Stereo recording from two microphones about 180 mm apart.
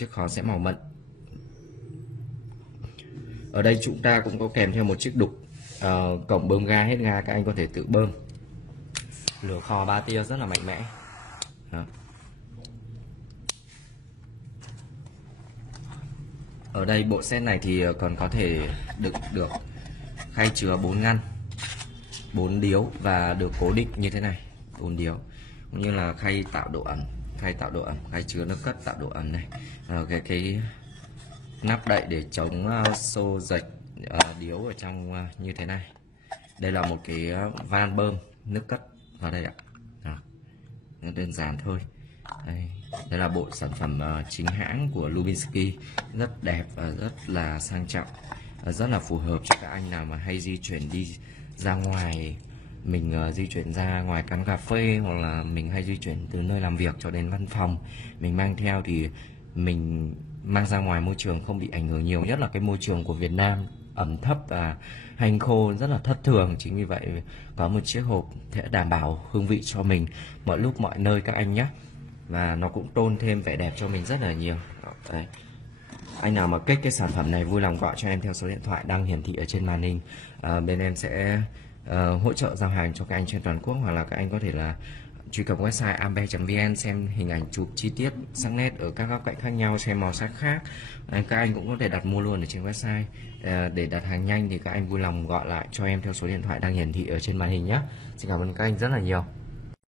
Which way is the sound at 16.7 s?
50° left (ahead or behind).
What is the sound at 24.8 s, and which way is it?
Speech, 60° left (ahead or behind).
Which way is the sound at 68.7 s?
40° left (ahead or behind).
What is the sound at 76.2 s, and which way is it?
A man's voice, 40° left (ahead or behind).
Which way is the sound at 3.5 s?
50° left (ahead or behind).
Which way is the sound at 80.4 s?
50° left (ahead or behind).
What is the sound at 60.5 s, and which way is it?
A man's voice, 50° left (ahead or behind).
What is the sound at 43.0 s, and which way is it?
Speech, 55° left (ahead or behind).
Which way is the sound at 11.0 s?
15° left (ahead or behind).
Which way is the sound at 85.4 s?
55° left (ahead or behind).